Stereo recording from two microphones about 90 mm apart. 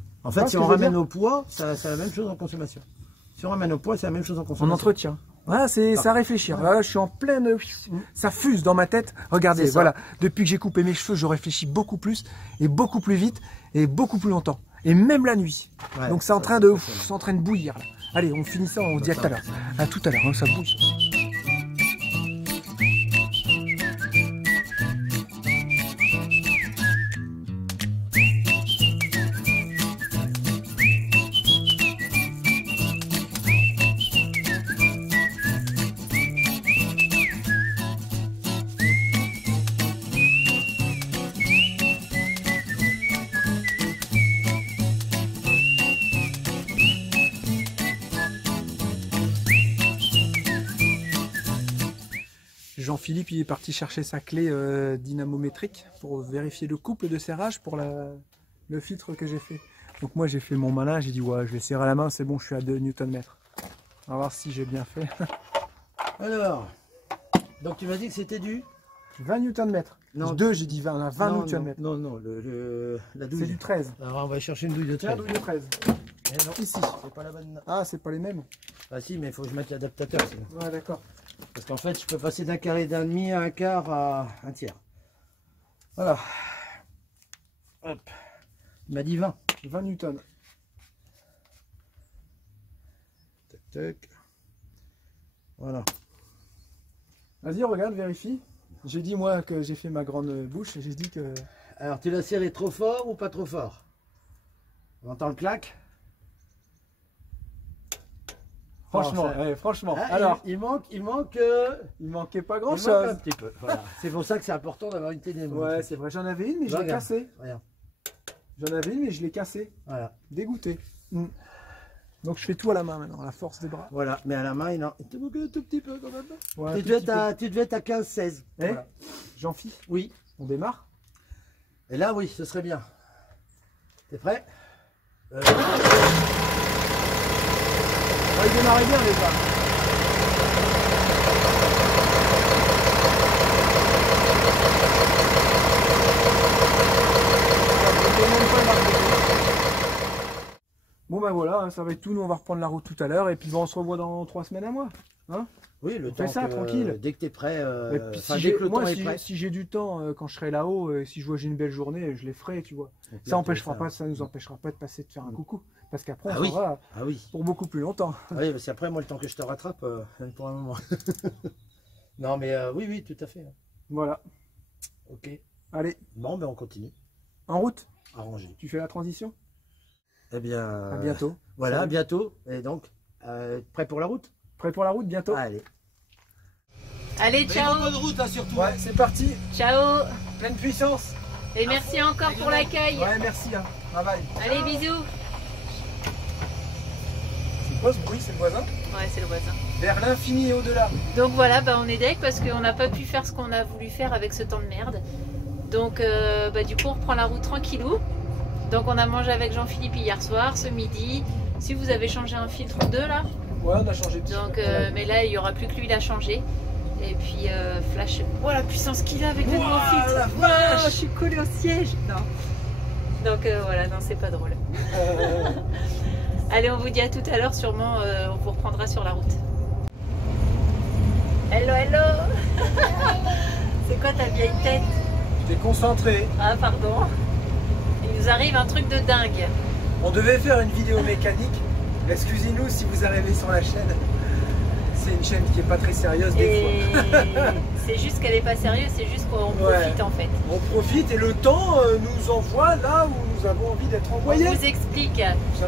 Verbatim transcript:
En fait, si on ramène au poids, c'est la même chose en consommation. Si on ramène au poids, c'est la même chose en consommation. En entretien. Voilà, c'est ça à réfléchir. Ouais. Là, je suis en pleine... Ça fuse dans ma tête. Regardez, voilà. Depuis que j'ai coupé mes cheveux, je réfléchis beaucoup plus et beaucoup plus vite et beaucoup plus longtemps. Et même la nuit. Ouais, donc c'est en train de... C'est en train de bouillir. Là. Allez, on finit ça, on se dit à tout à l'heure. À tout à l'heure, hein, ça bouge. Jean-Philippe, il est parti chercher sa clé euh, dynamométrique pour vérifier le couple de serrage pour la, le filtre que j'ai fait. Donc moi j'ai fait mon malin, j'ai dit ouais je vais serrer à la main, c'est bon, je suis à deux newton mètres. On va voir si j'ai bien fait. Alors, donc tu m'as dit que c'était du vingt newton mètres. Non, deux, j'ai dit vingt, on a vingt newton mètres. Non, non, le, le, la douille. C'est du treize. Alors on va chercher une douille de treize. La douille de treize. Eh non, ici. C'est pas la bonne. Ah, c'est pas les mêmes. Ah si, mais il faut que je mette l'adaptateur. Ouais, d'accord. Parce qu'en fait, je peux passer d'un carré d'un demi à un quart à un tiers. Voilà. Hop. Il m'a dit vingt. vingt newtons. Tac, tac. Voilà. Vas-y, regarde, vérifie. J'ai dit, moi, que j'ai fait ma grande bouche. J'ai dit que... Alors, tu l'as serré trop fort ou pas trop fort? On entend le clac? Franchement, oh, ouais, franchement. Ah, alors, il, il manque, il manque, euh, il manquait pas grand il chose. Un petit peu. Voilà. C'est pour ça que c'est important d'avoir une télé. Ouais, c'est vrai. J'en avais une, mais je l'ai cassée. J'en avais une, mais je l'ai cassée. Voilà. Dégoûté. Mm. Donc je fais tout à la main maintenant, la force des bras. Voilà. Mais à la main, il, en... il te manque un tout petit peu quand même. Ouais, tu, devais être à, tu devais être à quinze seize. Eh, voilà. Jean-Philippe. Oui. On démarre. Et là, oui, ce serait bien. T'es prêt? euh... Il démarrait bien les gars. Bon ben voilà, ça va être tout. Nous on va reprendre la route tout à l'heure et puis bon, on se revoit dans trois semaines à moi. Hein? Oui, le on temps fait ça que, tranquille. Dès que tu es prêt, euh, si j'ai si, si j'ai du temps euh, quand je serai là-haut, euh, si je vois j'ai une belle journée, je les ferai, tu vois. Ça empêchera pas, ça nous empêchera pas de passer de faire un coucou. Parce qu'après, on ah oui. va ah oui. pour beaucoup plus longtemps. Ah oui, parce qu'après, moi, le temps que je te rattrape, euh, pour un moment. Non, mais euh, oui, oui, tout à fait. Voilà. Ok. Allez. Bon, ben on continue. En route. Arrangé. Tu fais la transition? Eh bien... À bientôt. Voilà, Salut. à bientôt. Et donc, euh, prêt pour la route? Prêt pour la route, bientôt. Allez. Allez, ciao. Bonne route, là, surtout. Ouais, c'est parti. Ciao. Pleine puissance. Et merci ah, encore pour l'accueil. Ouais, merci. Hein. Bye bye. Allez, ciao. Bisous. Oh, ce bruit, c'est le voisin? Ouais, c'est le voisin. Vers l'infini et au-delà. Donc voilà, bah, on est deg parce qu'on n'a pas pu faire ce qu'on a voulu faire avec ce temps de merde. Donc euh, bah, du coup, on reprend la route tranquillou. Donc on a mangé avec Jean-Philippe hier soir, ce midi. Si vous avez changé un filtre ou deux là. Ouais, on a changé. Donc, euh, ouais. Mais là, il n'y aura plus que lui à changer. Et puis euh, Flash, oh la puissance qu'il a avec le nouveau filtre. Oh, je suis collé au siège. Non. Donc euh, voilà, non, c'est pas drôle. Euh... Allez, on vous dit à tout à l'heure, sûrement euh, on vous reprendra sur la route. Hello, hello. C'est quoi ta vieille tête? J'étais concentré. Ah, pardon. Il nous arrive un truc de dingue. On devait faire une vidéo mécanique. Excusez-nous si vous arrivez sur la chaîne. C'est une chaîne qui n'est pas très sérieuse des et... fois. C'est juste qu'elle n'est pas sérieuse, c'est juste qu'on profite ouais. en fait. On profite et le temps euh, nous envoie là où nous avons envie d'être envoyés. On vous explique.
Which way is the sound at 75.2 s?
15° right (ahead or behind).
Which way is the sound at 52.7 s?
Centre (ahead or behind).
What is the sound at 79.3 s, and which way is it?
Speech, 40° left (ahead or behind).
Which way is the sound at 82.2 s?
40° left (ahead or behind).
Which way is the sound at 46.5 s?
Centre (ahead or behind).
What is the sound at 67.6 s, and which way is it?
Speech, 30° left (ahead or behind).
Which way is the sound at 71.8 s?
45° left (ahead or behind).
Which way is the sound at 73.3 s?
25° right (ahead or behind).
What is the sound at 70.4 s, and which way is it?
A man's voice, 50° right (ahead or behind).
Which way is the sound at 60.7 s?
15° left (ahead or behind).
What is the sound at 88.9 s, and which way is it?
Speech, 20° left (ahead or behind).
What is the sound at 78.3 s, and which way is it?
Speech, 15° right (ahead or behind).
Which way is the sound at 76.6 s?
40° right (ahead or behind).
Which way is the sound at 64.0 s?
10° right (ahead or behind).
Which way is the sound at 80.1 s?
20° right (ahead or behind).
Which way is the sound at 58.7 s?
25° right (ahead or behind).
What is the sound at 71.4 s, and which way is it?
Speech, 35° right (ahead or behind).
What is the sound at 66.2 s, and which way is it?
Speech, 40° left (ahead or behind).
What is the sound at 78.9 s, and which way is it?
Speech, 15° left (ahead or behind).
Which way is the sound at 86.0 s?
30° left (ahead or behind).